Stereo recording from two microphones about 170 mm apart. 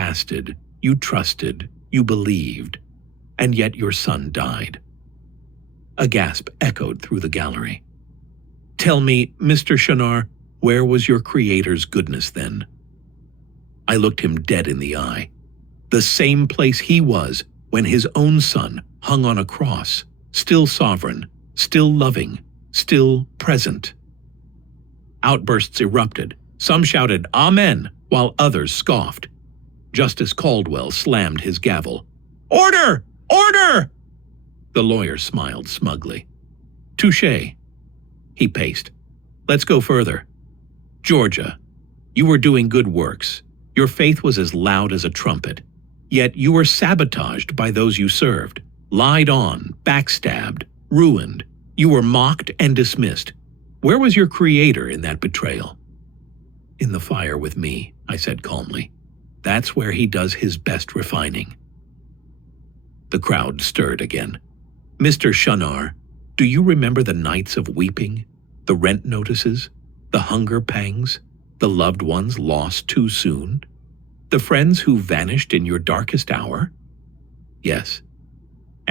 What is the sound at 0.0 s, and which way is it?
Speech, 65° right (ahead or behind).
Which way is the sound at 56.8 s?
65° right (ahead or behind).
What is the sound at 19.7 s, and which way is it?
Speech, 65° right (ahead or behind).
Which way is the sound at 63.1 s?
65° right (ahead or behind).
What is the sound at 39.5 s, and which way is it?
Speech, 65° right (ahead or behind).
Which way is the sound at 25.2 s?
65° right (ahead or behind).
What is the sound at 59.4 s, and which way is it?
Speech, 65° right (ahead or behind).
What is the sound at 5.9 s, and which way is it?
Speech, 65° right (ahead or behind).